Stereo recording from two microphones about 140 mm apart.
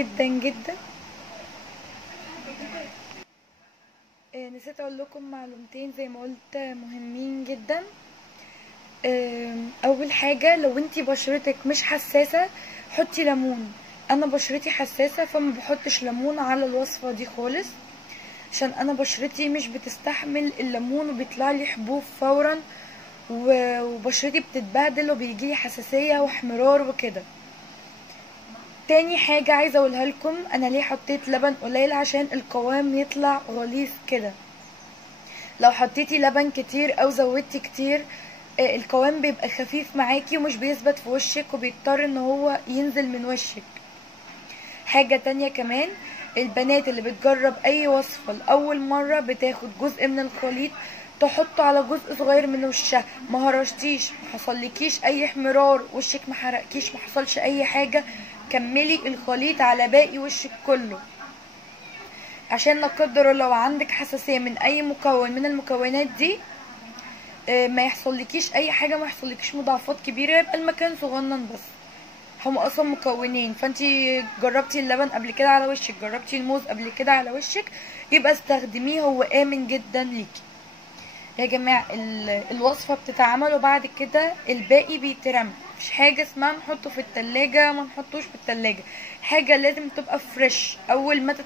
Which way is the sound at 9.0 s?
20° left (ahead or behind).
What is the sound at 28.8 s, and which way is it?
A woman's voice, 20° left (ahead or behind).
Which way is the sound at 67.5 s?
20° left (ahead or behind).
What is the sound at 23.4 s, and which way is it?
A woman's voice, 20° left (ahead or behind).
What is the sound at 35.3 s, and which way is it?
A woman's voice, 20° left (ahead or behind).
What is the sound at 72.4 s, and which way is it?
Speech, 20° left (ahead or behind).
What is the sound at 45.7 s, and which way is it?
A woman's voice, 20° left (ahead or behind).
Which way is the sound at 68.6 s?
20° left (ahead or behind).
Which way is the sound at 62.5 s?
20° left (ahead or behind).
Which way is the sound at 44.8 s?
15° left (ahead or behind).